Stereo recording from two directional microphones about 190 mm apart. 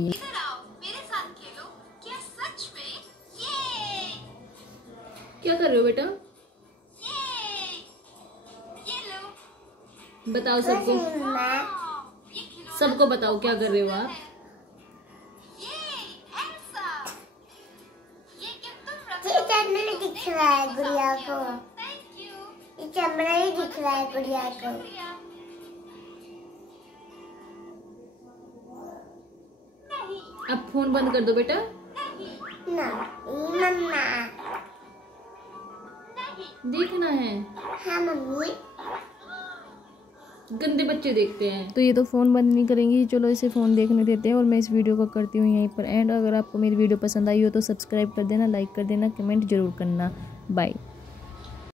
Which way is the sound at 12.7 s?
60° right (ahead or behind).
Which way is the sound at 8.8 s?
10° left (ahead or behind).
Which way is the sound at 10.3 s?
55° right (ahead or behind).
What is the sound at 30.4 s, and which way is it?
Speech, 55° right (ahead or behind).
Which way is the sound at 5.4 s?
60° right (ahead or behind).